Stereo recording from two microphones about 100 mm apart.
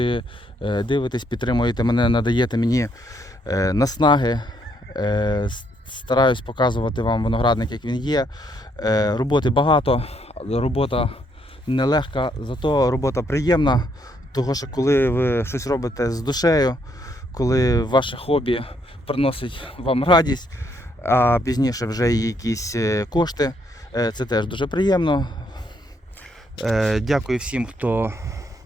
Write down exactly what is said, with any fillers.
дивитесь, підтримуєте мене, надаєте мені наснаги. Стараюсь показувати вам виноградник, як він є. Роботи багато, робота нелегка, зато робота приємна. Тому що коли ви щось робите з душею, коли ваше хобі приносить вам радість, а пізніше вже якісь кошти, це теж дуже приємно. Дякую всім, хто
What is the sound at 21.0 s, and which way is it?
Speech, 25° left (ahead or behind).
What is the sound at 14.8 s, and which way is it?
Speech, 25° left (ahead or behind).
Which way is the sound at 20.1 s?
45° left (ahead or behind).